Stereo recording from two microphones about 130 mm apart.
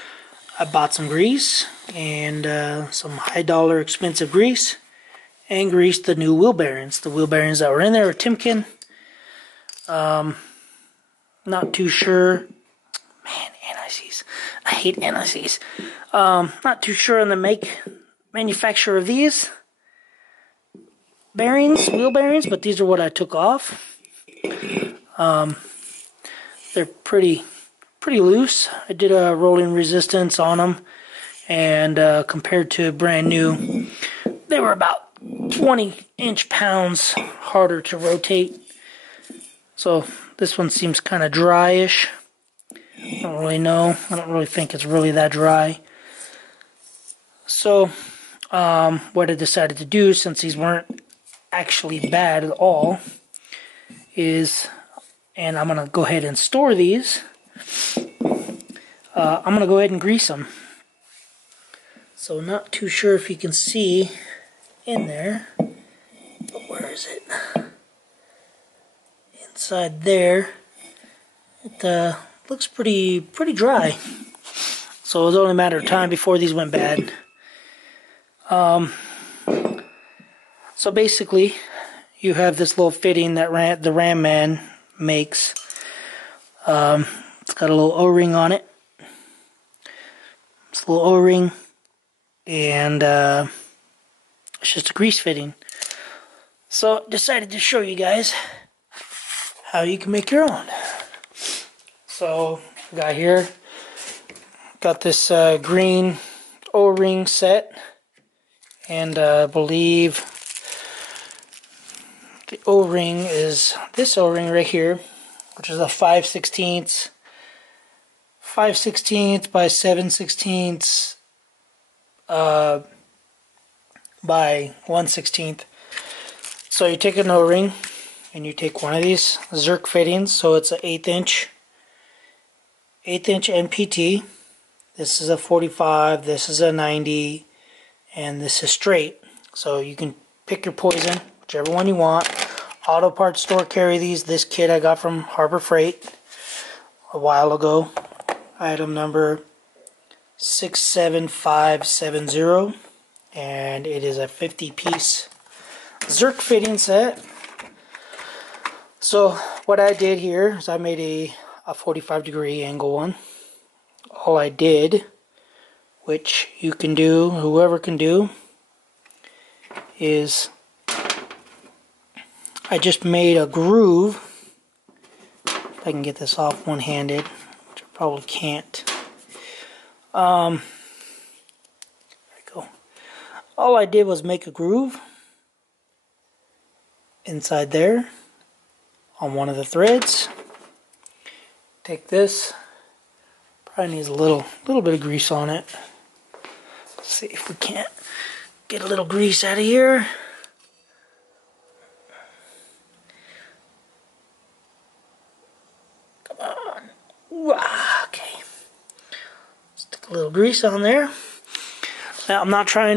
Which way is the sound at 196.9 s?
10° left (ahead or behind).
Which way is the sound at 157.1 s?
Centre (ahead or behind).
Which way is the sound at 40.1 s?
10° left (ahead or behind).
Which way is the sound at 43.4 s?
10° left (ahead or behind).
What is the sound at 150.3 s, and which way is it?
Speech, 5° left (ahead or behind).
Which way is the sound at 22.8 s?
30° right (ahead or behind).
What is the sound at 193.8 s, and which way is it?
Speech, 10° left (ahead or behind).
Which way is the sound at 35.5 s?
10° left (ahead or behind).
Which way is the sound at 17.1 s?
35° right (ahead or behind).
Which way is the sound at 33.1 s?
15° left (ahead or behind).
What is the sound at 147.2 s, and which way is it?
Speech, 5° left (ahead or behind).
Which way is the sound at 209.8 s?
10° left (ahead or behind).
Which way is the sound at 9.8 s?
10° left (ahead or behind).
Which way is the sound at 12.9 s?
10° left (ahead or behind).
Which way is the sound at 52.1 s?
30° right (ahead or behind).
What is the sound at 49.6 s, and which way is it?
Speech, 10° left (ahead or behind).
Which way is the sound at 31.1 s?
25° right (ahead or behind).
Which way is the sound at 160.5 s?
10° left (ahead or behind).